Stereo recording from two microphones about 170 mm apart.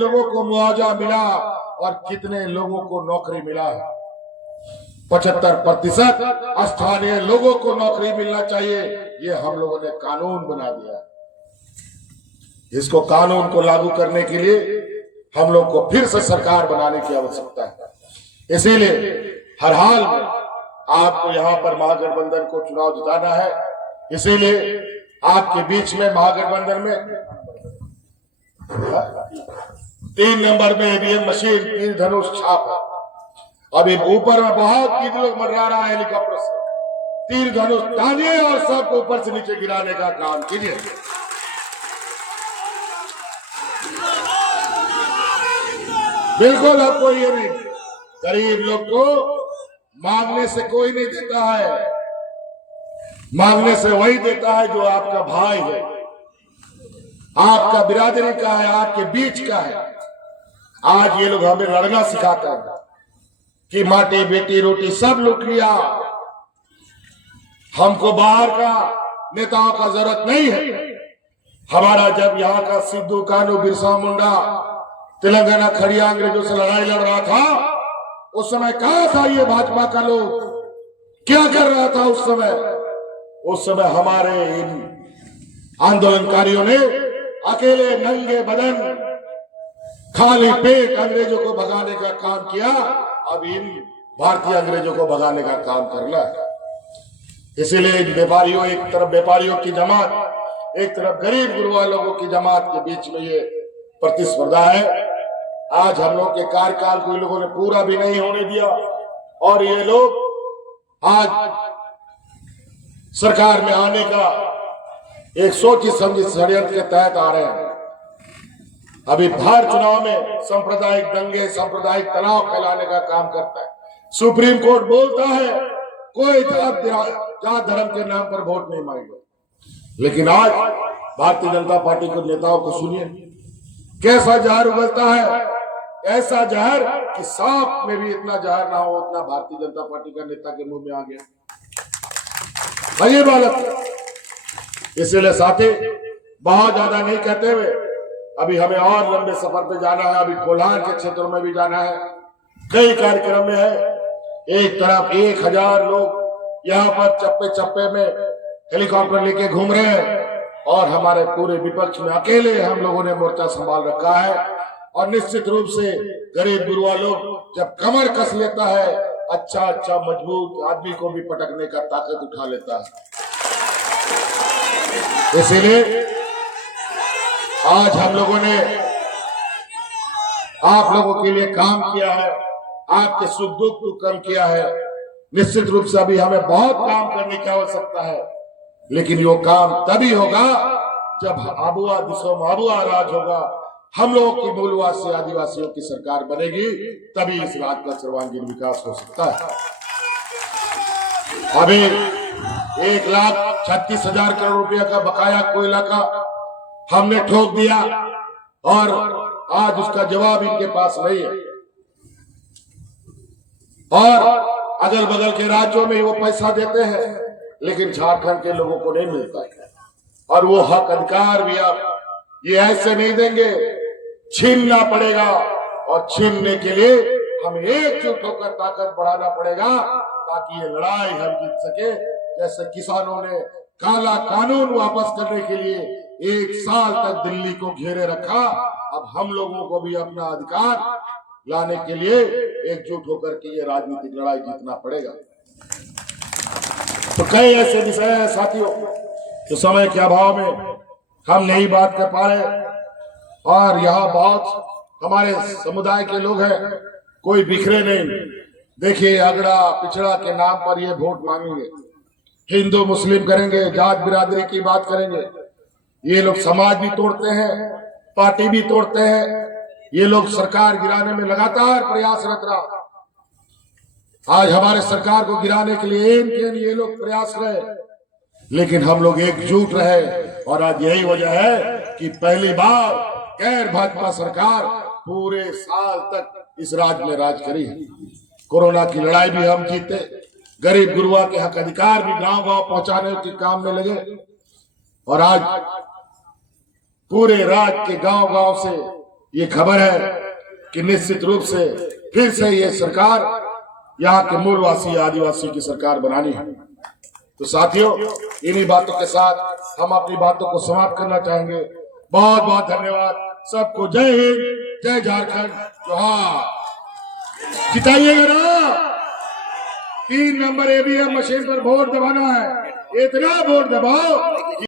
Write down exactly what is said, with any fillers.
लोगों को मुआवजा मिला और कितने लोगों को नौकरी मिला? पचहत्तर प्रतिशत स्थानीय लोगों को नौकरी मिलना चाहिए। ये हम लोगों ने कानून बना दिया। इसको कानून को लागू करने के लिए हम लोग को फिर से सरकार बनाने की आवश्यकता है। इसीलिए हर हाल में आपको यहाँ पर महागठबंधन को चुनाव जिताना है। इसीलिए आपके बीच में महागठबंधन में तीन नंबर में ईवीएम मशीन तीर धनुष छाप है। अभी ऊपर में बहुत तीन लोग मंडरा रहा है हेलीकॉप्टर से, तीर धनुष टांगिए और सबको ऊपर से नीचे गिराने का काम कीजिए। बिल्कुल आपको ये नहीं, गरीब लोग को मांगने से कोई नहीं देता है, मांगने से वही देता है जो आपका भाई है, आपका बिरादरी का है, आपके बीच का है। आज ये लोग हमें लड़ना सिखाता है कि माटी बेटी रोटी सब लूट लिया, हमको बाहर का नेताओं का जरूरत नहीं है। हमारा जब यहाँ का सिद्धू कानू बिरसा मुंडा तेलंगाना खड़िया अंग्रेजों से लड़ाई लड़ रहा था, उस समय कहा था ये भाजपा का लोग क्या कर रहा था उस समय? उस समय हमारे इन आंदोलनकारियों ने अकेले नंगे बदन खाली पेट अंग्रेजों को भगाने का काम किया। अब इन भारतीय अंग्रेजों को भगाने का काम करना है। इसीलिए व्यापारियों, एक तरफ व्यापारियों की जमात, एक तरफ गरीब गुरुआ लोगों की जमात के बीच में ये प्रतिस्पर्धा है। आज हम लोग के कार्यकाल को इन लोगों ने पूरा भी नहीं होने दिया और ये लोग आज सरकार में आने का एक सोची समझी षड्यंत्र के तहत आ रहे हैं। अभी हर चुनाव में सांप्रदायिक दंगे, सांप्रदायिक तनाव फैलाने का काम करता है। सुप्रीम कोर्ट बोलता है कोई जात धर्म के नाम पर वोट नहीं मांगेगा, लेकिन आज भारतीय जनता पार्टी के नेताओं को सुनिए कैसा जहर उगलता है। ऐसा जहर कि सांप में भी इतना जहर ना हो, उतना भारतीय जनता पार्टी का नेता के मुंह में आ गया। ये बात इसलिए साथी बहुत ज्यादा नहीं कहते हुए अभी हमें और लंबे सफर पे जाना है। अभी कोल्हार के क्षेत्रों में भी जाना है, कई कार्यक्रम में है। एक तरफ एक हजार लोग यहाँ पर चप्पे चप्पे में हेलीकॉप्टर लेके घूम रहे हैं और हमारे पूरे विपक्ष में अकेले हम लोगों ने मोर्चा संभाल रखा है। और निश्चित रूप से गरीब गुरुआ लोग जब कमर कस लेता है, अच्छा अच्छा मजबूत आदमी को भी पटकने का ताकत उठा लेता है। इसलिए आज हम लोगों ने आप लोगों के लिए काम किया है, आपके सुख दुख को कम किया है। निश्चित रूप से अभी हमें बहुत काम करने की आवश्यकता है, लेकिन वो काम तभी होगा जब आबुआ दिशों आबुआ राज होगा, हम लोगों की मूलवासी आदिवासियों की सरकार बनेगी, तभी इस राज्य का सर्वांगीण विकास हो सकता है। अभी एक लाख छत्तीस हजार करोड़ रुपया का बकाया कोयला का हमने ठोक दिया और आज उसका जवाब इनके पास नहीं है। और अगल बगल के राज्यों में वो पैसा देते हैं, लेकिन झारखंड के लोगों को नहीं मिलता है। और वो हक अधिकार भी आप ये ऐसे नहीं देंगे, छीनना पड़ेगा। और छीनने के लिए हमें एकजुट होकर ताकत बढ़ाना पड़ेगा, ताकि ये लड़ाई हम जीत सके। जैसे किसानों ने काला कानून वापस करने के लिए एक साल तक दिल्ली को घेरे रखा, अब हम लोगों को भी अपना अधिकार लाने के लिए एकजुट होकर के ये राजनीतिक लड़ाई जीतना पड़ेगा। तो कई ऐसे विषय हैं साथियों, तो समय के अभाव में हम नहीं बात कर पा रहे। और यहाँ बहुत हमारे समुदाय के लोग हैं, कोई बिखरे नहीं। देखिए, अगड़ा पिछड़ा के नाम पर ये वोट मांगेंगे, हिंदू मुस्लिम करेंगे, जात बिरादरी की बात करेंगे। ये लोग समाज भी तोड़ते हैं, पार्टी भी तोड़ते हैं। ये लोग सरकार गिराने में लगातार प्रयासरत रहा। आज हमारे सरकार को गिराने के लिए ये लोग प्रयास रहे, लेकिन हम लोग एकजुट रहे। और आज यही वजह है कि पहली बार गैर भाजपा सरकार पूरे साल तक इस राज्य में राज करी है। कोरोना की लड़ाई भी हम जीते, गरीब गुरुआ के हक अधिकार भी गांव गांव पहुंचाने के काम में लगे। और आज पूरे राज्य के गांव गांव से ये खबर है कि निश्चित रूप से फिर से ये सरकार यहाँ के मूलवासी आदिवासी की सरकार बनानी है। तो साथियों, इन्हीं बातों के साथ हम अपनी बातों को समाप्त करना चाहेंगे। बहुत बहुत धन्यवाद सबको। जय हिंद, जय झारखंड, जोहार। जिताइएगा ना, तीन नंबर ईवीएम मशीन पर वोट दबाना है, इतना वोट दबाओ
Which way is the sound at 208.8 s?
25° right (ahead or behind).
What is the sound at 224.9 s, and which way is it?
A man's voice, 30° right (ahead or behind).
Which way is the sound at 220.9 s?
30° right (ahead or behind).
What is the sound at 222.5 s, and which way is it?
A man's voice, 30° right (ahead or behind).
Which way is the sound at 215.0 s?
30° right (ahead or behind).